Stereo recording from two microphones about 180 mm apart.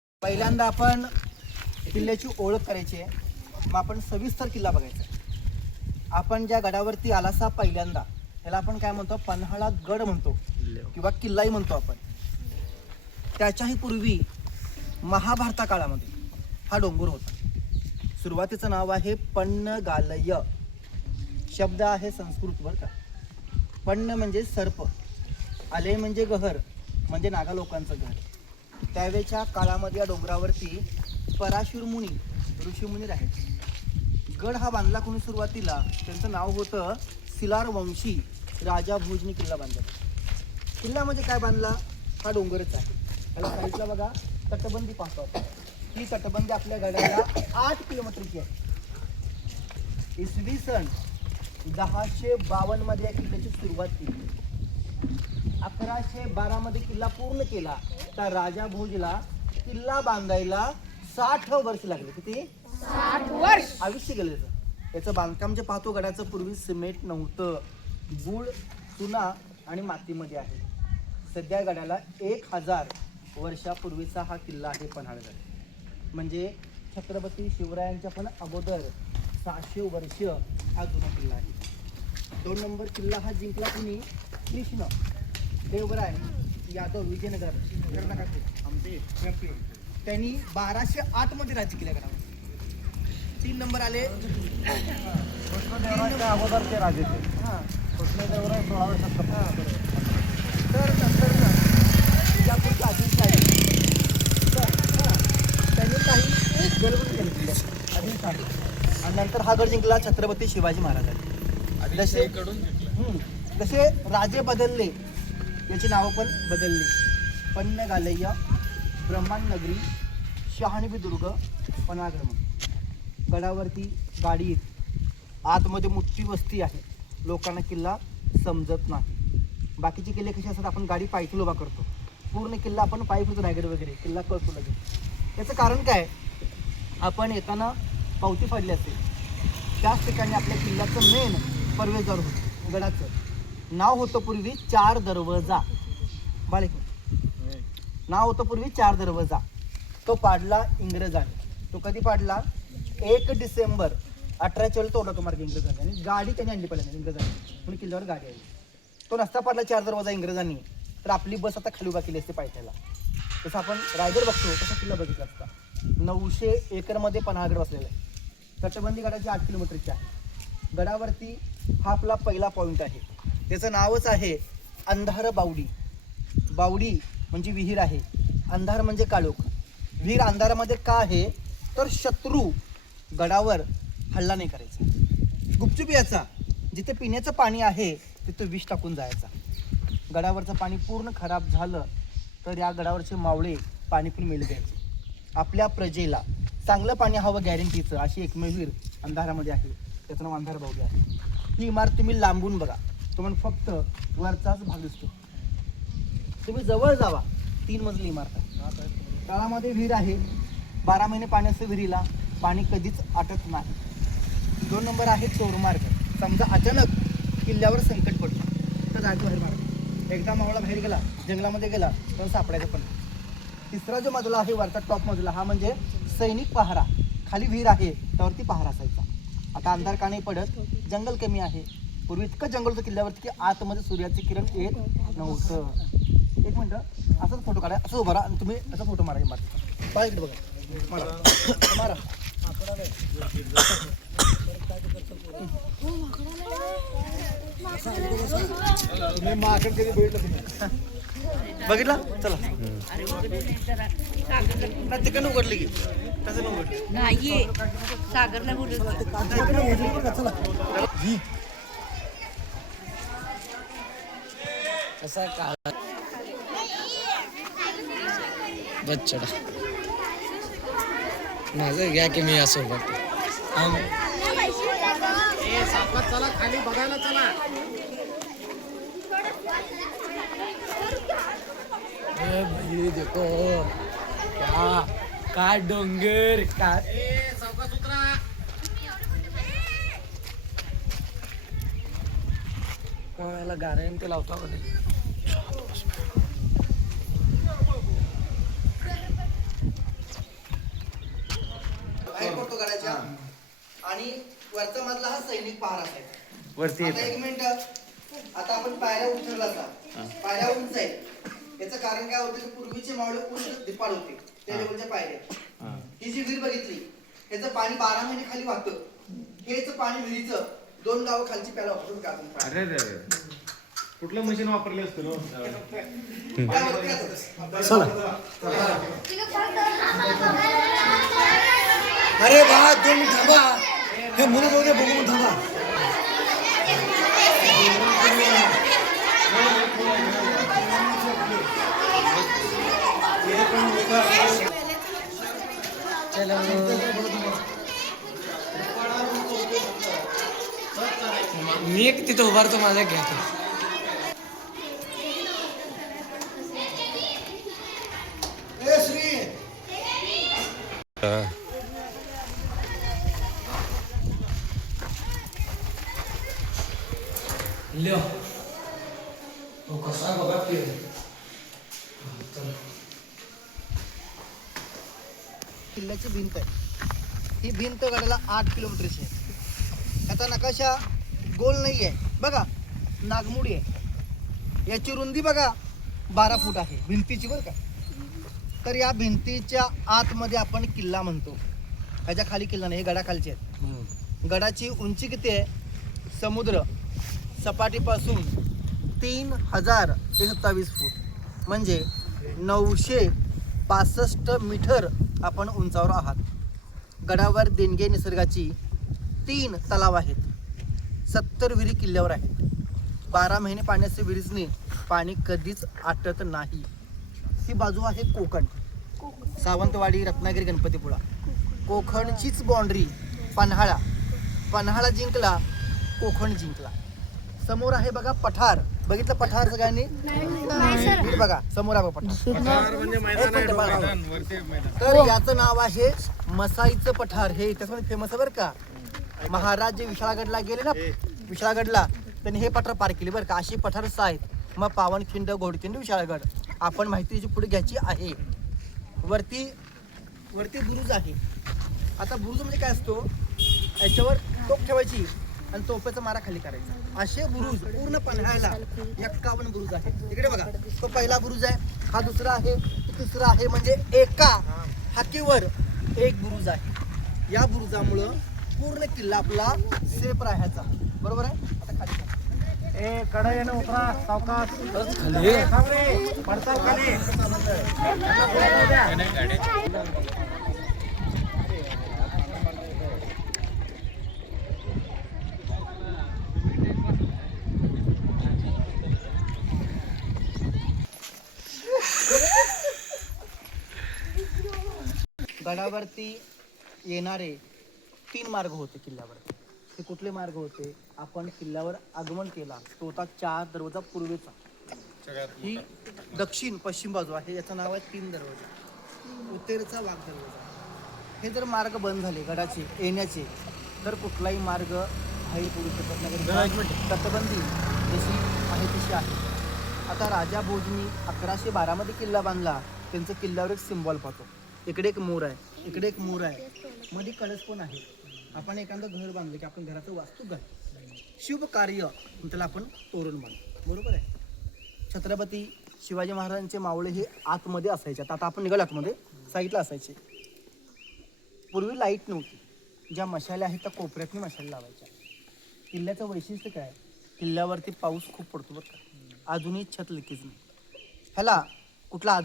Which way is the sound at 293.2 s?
45° right (ahead or behind).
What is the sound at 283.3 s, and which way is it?
Speech, 55° right (ahead or behind).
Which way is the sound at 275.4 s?
30° left (ahead or behind).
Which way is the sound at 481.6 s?
40° right (ahead or behind).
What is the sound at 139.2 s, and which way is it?
Vehicle, 35° left (ahead or behind).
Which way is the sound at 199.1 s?
30° left (ahead or behind).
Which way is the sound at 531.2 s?
85° right.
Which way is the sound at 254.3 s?
70° left (ahead or behind).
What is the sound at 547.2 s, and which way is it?
Speech, 15° right (ahead or behind).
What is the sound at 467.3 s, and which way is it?
Speech, 80° left.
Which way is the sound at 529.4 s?
70° right (ahead or behind).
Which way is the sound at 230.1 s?
Centre (ahead or behind).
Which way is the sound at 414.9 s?
Centre (ahead or behind).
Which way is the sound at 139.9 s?
5° left (ahead or behind).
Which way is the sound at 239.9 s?
40° left (ahead or behind).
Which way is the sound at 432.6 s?
70° right (ahead or behind).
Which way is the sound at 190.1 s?
25° left (ahead or behind).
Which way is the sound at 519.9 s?
5° right (ahead or behind).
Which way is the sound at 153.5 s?
20° left (ahead or behind).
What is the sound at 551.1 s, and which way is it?
Speech, 15° right (ahead or behind).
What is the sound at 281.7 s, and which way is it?
Chatter, 35° right (ahead or behind).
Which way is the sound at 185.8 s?
35° right (ahead or behind).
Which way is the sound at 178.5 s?
25° left (ahead or behind).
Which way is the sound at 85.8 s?
30° left (ahead or behind).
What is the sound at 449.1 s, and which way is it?
A man's voice, centre (ahead or behind).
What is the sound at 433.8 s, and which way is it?
Speech, 70° left (ahead or behind).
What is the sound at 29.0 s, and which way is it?
Speech, 15° left (ahead or behind).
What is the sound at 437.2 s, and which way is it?
A man's voice, 5° left (ahead or behind).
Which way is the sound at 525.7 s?
65° right (ahead or behind).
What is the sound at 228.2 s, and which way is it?
Speech, 5° left (ahead or behind).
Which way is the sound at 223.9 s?
15° left (ahead or behind).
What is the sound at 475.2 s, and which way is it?
Speech, 25° right (ahead or behind).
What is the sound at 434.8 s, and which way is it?
Speech, 30° left (ahead or behind).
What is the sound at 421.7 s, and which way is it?
Speech, 25° left (ahead or behind).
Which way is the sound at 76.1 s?
30° left (ahead or behind).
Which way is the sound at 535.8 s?
15° right (ahead or behind).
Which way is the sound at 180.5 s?
10° left (ahead or behind).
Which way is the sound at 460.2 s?
85° right.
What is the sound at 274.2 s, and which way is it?
Children playing, 10° left (ahead or behind).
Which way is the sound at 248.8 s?
65° left (ahead or behind).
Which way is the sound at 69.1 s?
25° left (ahead or behind).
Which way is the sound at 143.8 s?
10° left (ahead or behind).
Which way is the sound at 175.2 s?
20° left (ahead or behind).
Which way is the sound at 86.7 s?
40° left (ahead or behind).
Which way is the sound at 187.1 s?
5° right (ahead or behind).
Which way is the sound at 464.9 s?
45° left (ahead or behind).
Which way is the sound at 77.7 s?
20° left (ahead or behind).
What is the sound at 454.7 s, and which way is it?
Speech, 20° right (ahead or behind).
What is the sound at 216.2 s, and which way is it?
Speech, 55° left (ahead or behind).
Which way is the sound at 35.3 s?
Centre (ahead or behind).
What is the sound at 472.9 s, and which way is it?
Speech, 5° right (ahead or behind).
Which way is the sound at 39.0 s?
Centre (ahead or behind).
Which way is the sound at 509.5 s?
60° right (ahead or behind).